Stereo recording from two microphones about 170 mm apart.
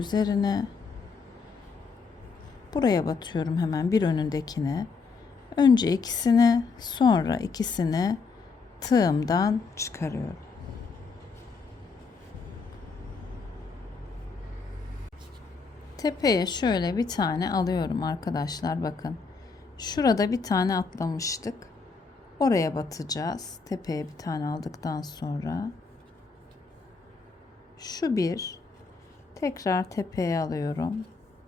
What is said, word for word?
üzerine buraya batıyorum hemen bir önündekine. Önce ikisini, sonra ikisini tığımdan çıkarıyorum. Tepeye şöyle bir tane alıyorum arkadaşlar, bakın. Şurada bir tane atlamıştık. Oraya batacağız. Tepeye bir tane aldıktan sonra şu bir, tekrar tepeye alıyorum.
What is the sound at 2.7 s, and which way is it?
A woman's voice, 25° left (ahead or behind).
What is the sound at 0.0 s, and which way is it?
A woman's voice, 25° left (ahead or behind).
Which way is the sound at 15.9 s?
20° left (ahead or behind).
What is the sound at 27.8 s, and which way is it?
A woman's voice, 25° left (ahead or behind).